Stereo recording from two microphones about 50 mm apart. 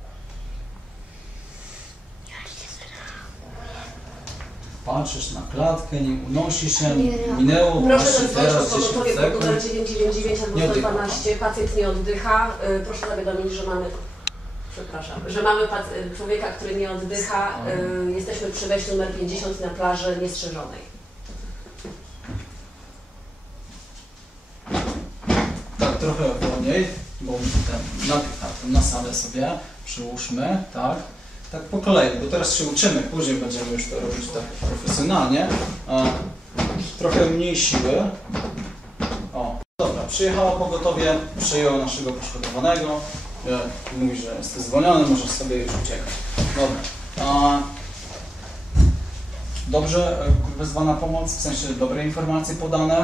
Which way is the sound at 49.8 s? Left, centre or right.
Centre.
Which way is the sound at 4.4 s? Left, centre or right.
Centre.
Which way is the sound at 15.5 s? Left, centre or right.
Centre.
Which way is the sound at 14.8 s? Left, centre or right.
Centre.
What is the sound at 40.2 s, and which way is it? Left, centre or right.
Speech, centre.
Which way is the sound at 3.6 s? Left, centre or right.
Centre.